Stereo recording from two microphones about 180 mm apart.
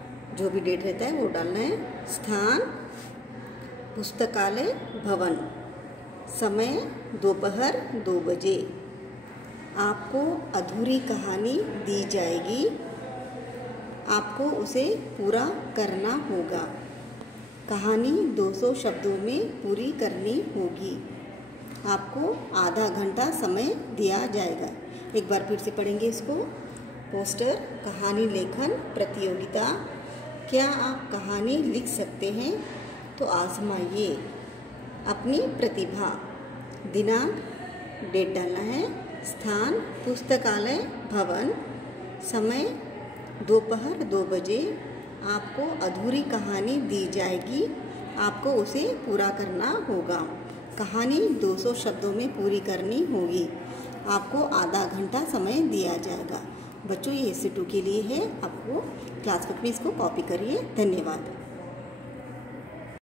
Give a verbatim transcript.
जो भी डेट रहता है वो डालना है। स्थान पुस्तकालय भवन, समय दोपहर दो बजे। आपको अधूरी कहानी दी जाएगी, आपको उसे पूरा करना होगा। कहानी दो सौ शब्दों में पूरी करनी होगी। आपको आधा घंटा समय दिया जाएगा। एक बार फिर से पढ़ेंगे इसको। पोस्टर कहानी लेखन प्रतियोगिता। क्या आप कहानी लिख सकते हैं? तो आजमाइए अपनी प्रतिभा। दिनांक डेट डालना है। स्थान पुस्तकालय भवन, समय दोपहर दो बजे। आपको अधूरी कहानी दी जाएगी, आपको उसे पूरा करना होगा। कहानी दो सौ शब्दों में पूरी करनी होगी। आपको आधा घंटा समय दिया जाएगा। बच्चों ये हिस्से टू के लिए है, आपको क्लास बुक में इसको कॉपी करिए। धन्यवाद।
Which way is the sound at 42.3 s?
35° left (ahead or behind).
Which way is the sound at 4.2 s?
35° left (ahead or behind).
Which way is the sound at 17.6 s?
35° left (ahead or behind).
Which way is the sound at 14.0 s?
35° left (ahead or behind).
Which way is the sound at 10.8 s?
40° left (ahead or behind).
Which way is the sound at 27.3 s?
35° left (ahead or behind).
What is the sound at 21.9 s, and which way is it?
A woman's voice, 35° left (ahead or behind).